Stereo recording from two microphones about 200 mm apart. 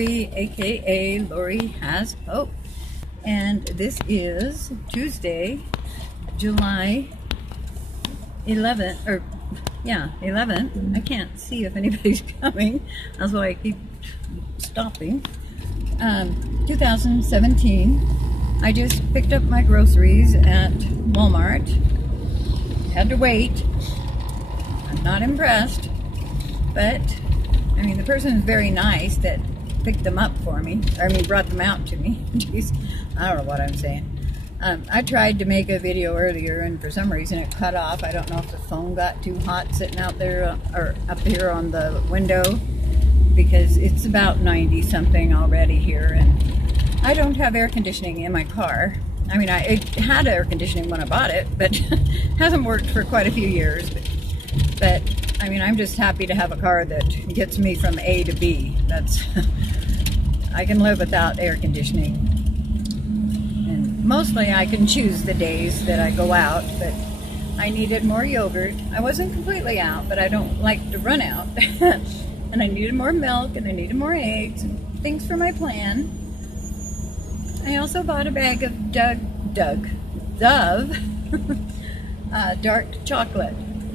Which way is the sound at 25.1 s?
15° right (ahead or behind).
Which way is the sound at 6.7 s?
20° right (ahead or behind).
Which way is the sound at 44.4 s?
10° right (ahead or behind).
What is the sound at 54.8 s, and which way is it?
Speech, 15° right (ahead or behind).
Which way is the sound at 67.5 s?
20° right (ahead or behind).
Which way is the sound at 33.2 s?
15° right (ahead or behind).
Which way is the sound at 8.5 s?
10° right (ahead or behind).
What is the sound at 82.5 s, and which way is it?
Speech, 25° right (ahead or behind).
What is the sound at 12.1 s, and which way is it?
Speech, 25° right (ahead or behind).